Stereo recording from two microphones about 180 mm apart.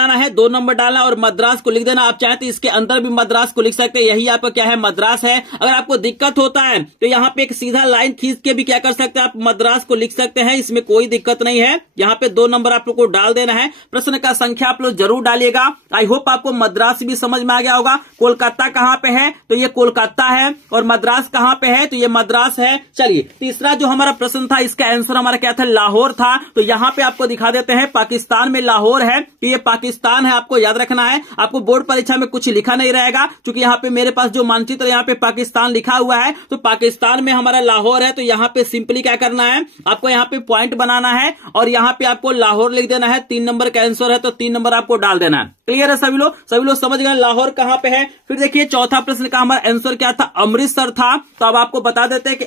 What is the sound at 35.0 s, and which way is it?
Speech, 20° right (ahead or behind).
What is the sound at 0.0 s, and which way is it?
Speech, 25° right (ahead or behind).